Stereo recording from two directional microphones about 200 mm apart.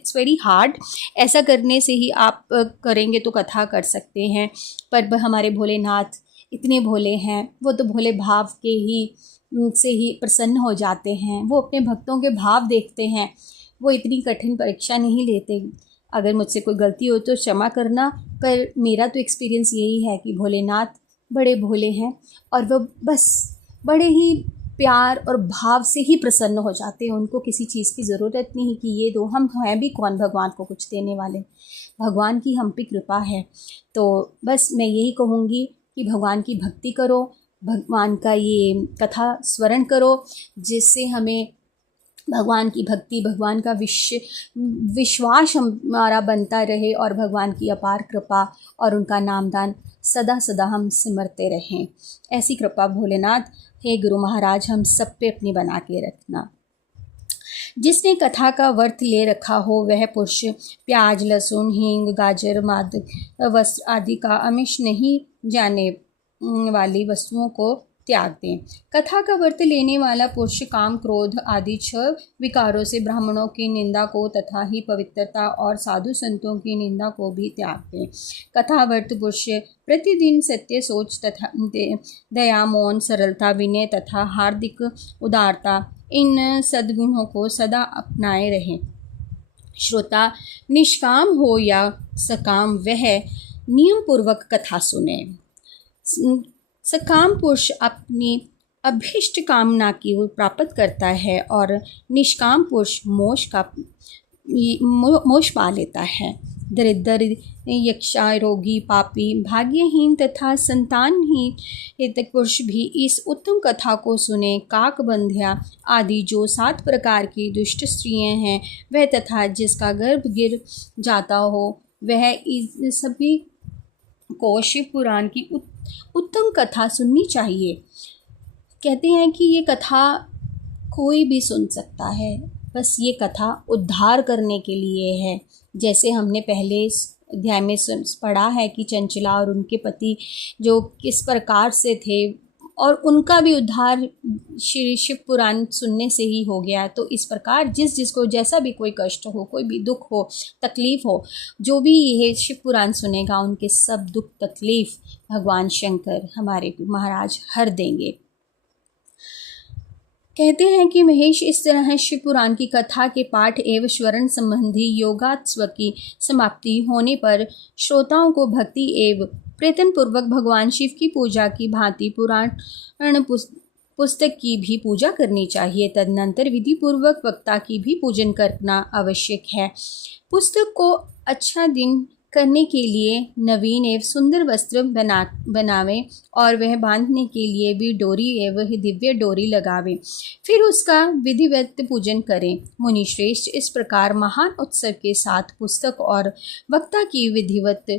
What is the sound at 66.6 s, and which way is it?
Speech, 45° left (ahead or behind).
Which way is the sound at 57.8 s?
30° left (ahead or behind).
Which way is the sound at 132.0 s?
25° left (ahead or behind).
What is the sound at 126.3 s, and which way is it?
A woman's voice, 35° left (ahead or behind).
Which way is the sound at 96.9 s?
40° left (ahead or behind).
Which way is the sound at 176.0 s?
40° left (ahead or behind).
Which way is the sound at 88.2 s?
50° left (ahead or behind).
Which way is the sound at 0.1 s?
35° left (ahead or behind).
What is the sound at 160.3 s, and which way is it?
Speech, 40° left (ahead or behind).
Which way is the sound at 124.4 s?
50° left (ahead or behind).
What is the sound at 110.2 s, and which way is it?
A woman's voice, 40° left (ahead or behind).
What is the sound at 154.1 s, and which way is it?
Speech, 30° left (ahead or behind).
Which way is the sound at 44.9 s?
15° left (ahead or behind).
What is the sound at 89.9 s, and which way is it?
Speech, 50° left (ahead or behind).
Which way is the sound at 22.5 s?
15° left (ahead or behind).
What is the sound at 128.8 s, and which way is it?
A woman's voice, 40° left (ahead or behind).